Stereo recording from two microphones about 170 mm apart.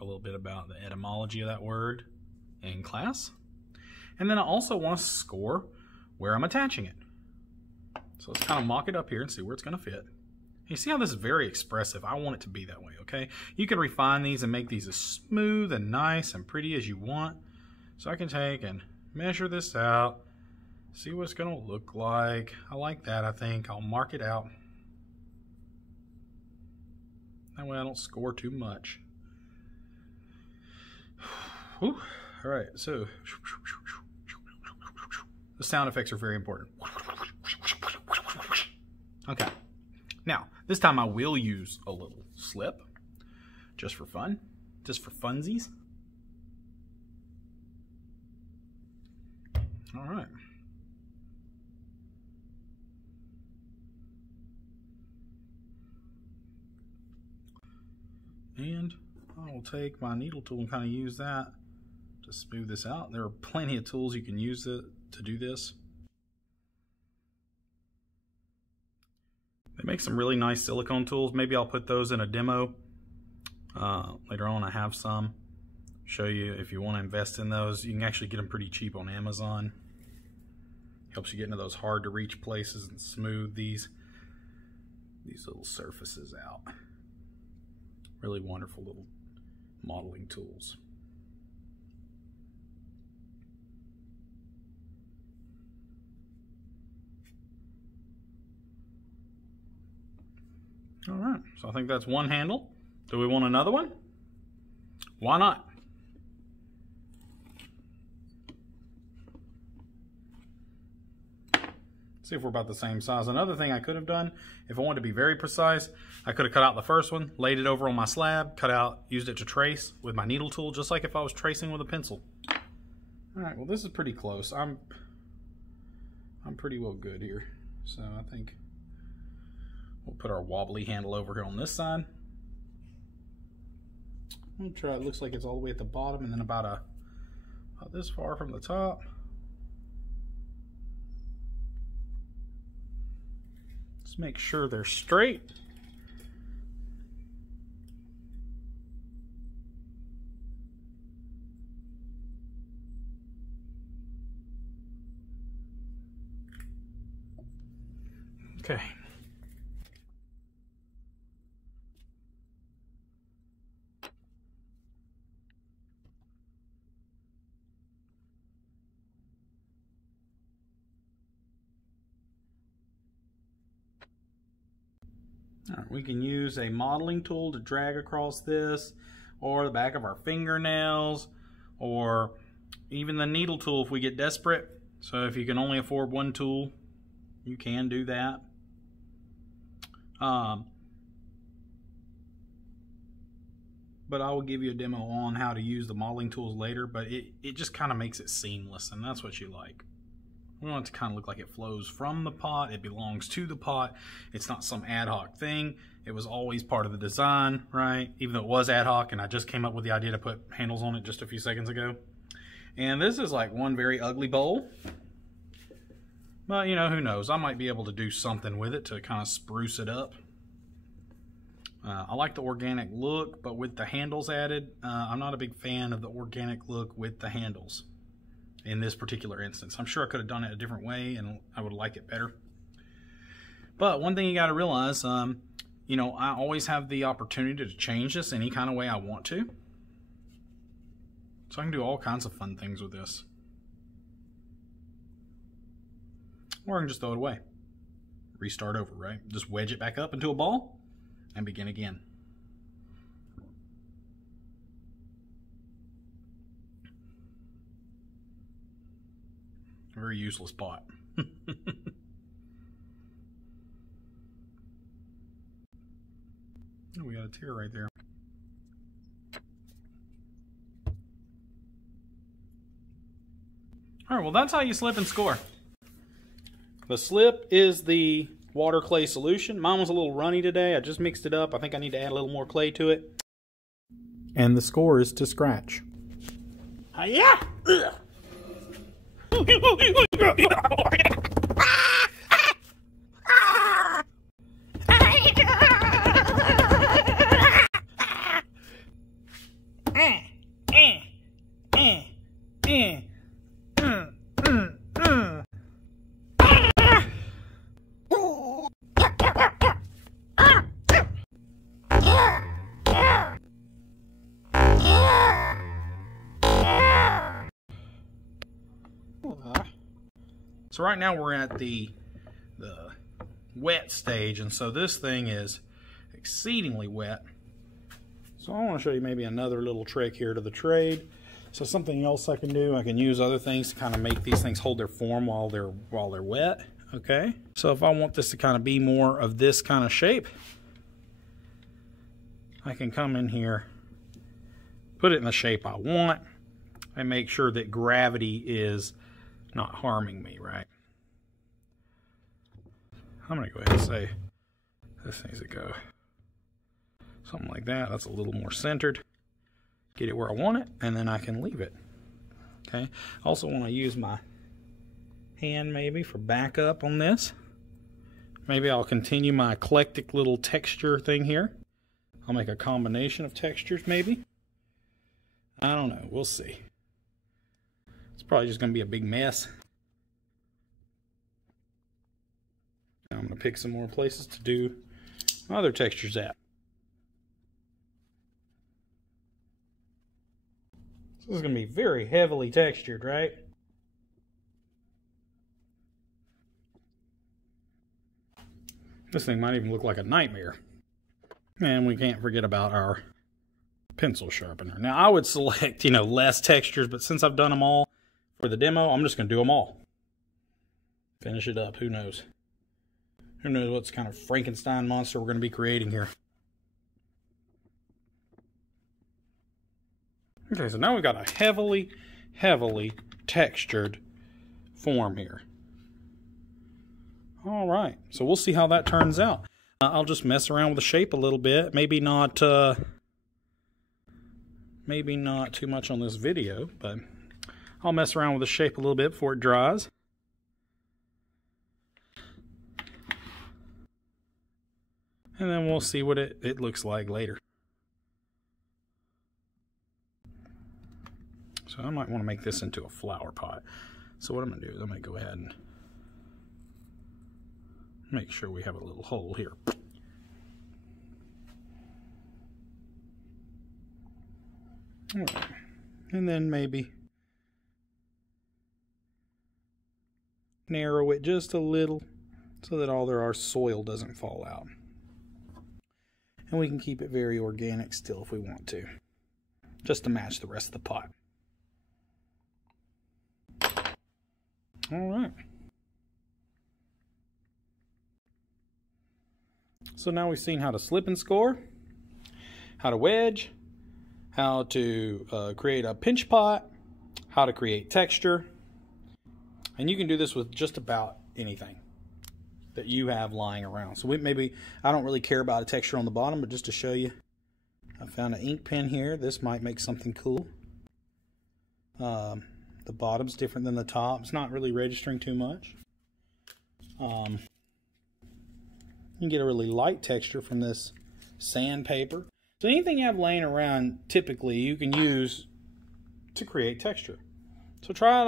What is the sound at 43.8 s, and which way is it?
Speech, 5° right (ahead or behind).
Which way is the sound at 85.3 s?
15° right (ahead or behind).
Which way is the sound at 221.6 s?
5° right (ahead or behind).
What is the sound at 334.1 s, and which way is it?
Speech, centre (ahead or behind).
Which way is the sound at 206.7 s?
10° right (ahead or behind).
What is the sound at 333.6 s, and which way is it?
Speech, 15° left (ahead or behind).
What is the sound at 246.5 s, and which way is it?
A man's voice, 5° right (ahead or behind).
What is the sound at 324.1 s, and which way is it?
Speech, 10° right (ahead or behind).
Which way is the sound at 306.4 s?
25° left (ahead or behind).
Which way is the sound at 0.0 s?
Centre (ahead or behind).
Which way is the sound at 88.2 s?
15° right (ahead or behind).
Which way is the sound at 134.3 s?
30° right (ahead or behind).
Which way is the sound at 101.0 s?
15° right (ahead or behind).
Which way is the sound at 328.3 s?
15° left (ahead or behind).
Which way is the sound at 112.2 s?
25° right (ahead or behind).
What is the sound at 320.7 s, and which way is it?
Speech, 5° right (ahead or behind).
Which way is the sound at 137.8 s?
5° right (ahead or behind).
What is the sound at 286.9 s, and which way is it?
Speech, 30° left (ahead or behind).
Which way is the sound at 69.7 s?
10° right (ahead or behind).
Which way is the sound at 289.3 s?
Centre (ahead or behind).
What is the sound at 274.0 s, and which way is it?
Speech, 10° right (ahead or behind).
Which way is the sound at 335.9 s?
20° left (ahead or behind).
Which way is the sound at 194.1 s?
5° right (ahead or behind).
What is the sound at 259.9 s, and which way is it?
Speech, 5° right (ahead or behind).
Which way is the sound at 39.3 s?
5° right (ahead or behind).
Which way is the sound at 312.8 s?
10° left (ahead or behind).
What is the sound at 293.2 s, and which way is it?
Cat, 15° left (ahead or behind).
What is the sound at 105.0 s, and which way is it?
Speech, 5° right (ahead or behind).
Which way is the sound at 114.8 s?
15° right (ahead or behind).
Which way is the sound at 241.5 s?
5° right (ahead or behind).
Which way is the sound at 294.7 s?
15° left (ahead or behind).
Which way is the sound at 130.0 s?
10° left (ahead or behind).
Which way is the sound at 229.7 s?
5° right (ahead or behind).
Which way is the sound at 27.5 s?
5° right (ahead or behind).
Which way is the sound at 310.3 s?
30° left (ahead or behind).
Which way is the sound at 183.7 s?
5° left (ahead or behind).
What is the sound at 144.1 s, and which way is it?
Speech, 25° right (ahead or behind).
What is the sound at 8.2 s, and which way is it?
Speech, 5° right (ahead or behind).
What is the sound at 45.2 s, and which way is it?
Speech, 15° left (ahead or behind).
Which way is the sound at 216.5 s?
5° right (ahead or behind).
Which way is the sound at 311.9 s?
20° left (ahead or behind).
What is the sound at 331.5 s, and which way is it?
Speech, 45° left (ahead or behind).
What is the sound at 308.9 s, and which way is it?
Music, 10° left (ahead or behind).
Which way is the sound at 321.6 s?
5° right (ahead or behind).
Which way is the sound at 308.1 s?
50° left (ahead or behind).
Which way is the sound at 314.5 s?
10° left (ahead or behind).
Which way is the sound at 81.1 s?
10° right (ahead or behind).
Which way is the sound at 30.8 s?
5° right (ahead or behind).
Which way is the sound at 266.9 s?
15° right (ahead or behind).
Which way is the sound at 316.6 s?
10° left (ahead or behind).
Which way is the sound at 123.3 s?
20° right (ahead or behind).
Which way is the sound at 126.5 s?
25° right (ahead or behind).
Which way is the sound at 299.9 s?
15° left (ahead or behind).